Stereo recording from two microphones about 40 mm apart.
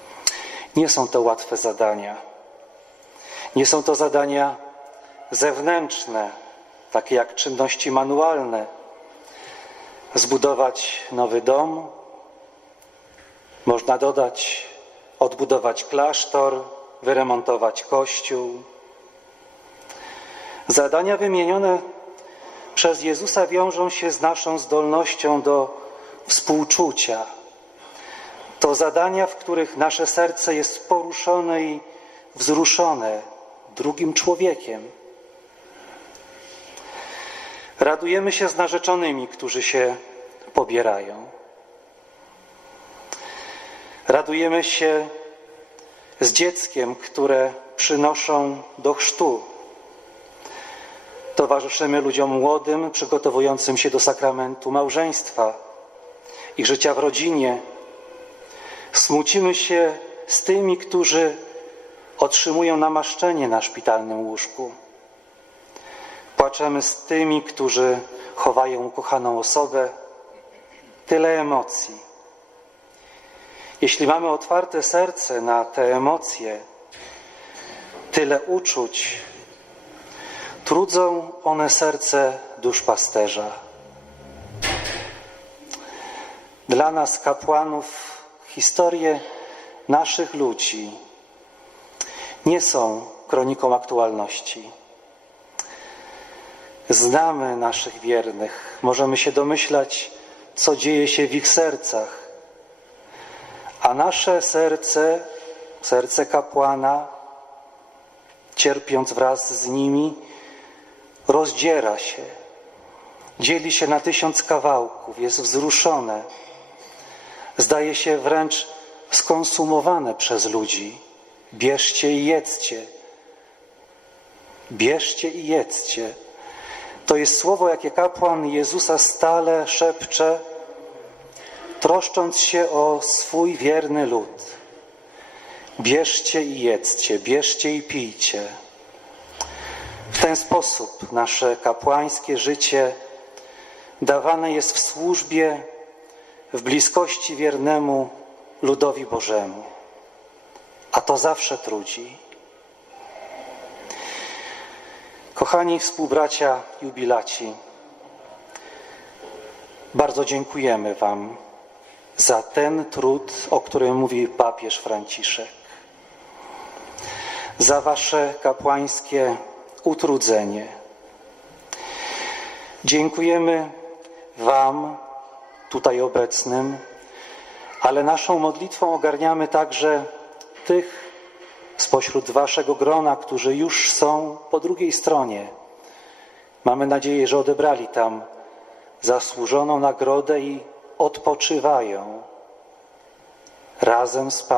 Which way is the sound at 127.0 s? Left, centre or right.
Left.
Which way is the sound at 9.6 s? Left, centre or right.
Left.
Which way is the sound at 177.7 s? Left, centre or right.
Left.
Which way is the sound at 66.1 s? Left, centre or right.
Centre.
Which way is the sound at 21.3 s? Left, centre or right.
Left.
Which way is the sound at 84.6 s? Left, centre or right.
Right.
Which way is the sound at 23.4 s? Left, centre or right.
Left.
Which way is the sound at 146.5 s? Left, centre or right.
Left.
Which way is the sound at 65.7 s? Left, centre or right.
Left.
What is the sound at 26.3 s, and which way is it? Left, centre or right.
A man's voice, left.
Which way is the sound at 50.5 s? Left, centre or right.
Left.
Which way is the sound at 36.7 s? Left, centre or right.
Left.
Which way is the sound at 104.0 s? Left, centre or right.
Left.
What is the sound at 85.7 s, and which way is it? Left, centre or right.
Tick-tock, left.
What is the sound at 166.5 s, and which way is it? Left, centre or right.
Vehicle, left.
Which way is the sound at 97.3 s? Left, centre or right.
Left.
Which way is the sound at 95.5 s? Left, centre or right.
Left.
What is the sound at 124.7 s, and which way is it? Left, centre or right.
Speech, left.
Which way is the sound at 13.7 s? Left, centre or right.
Left.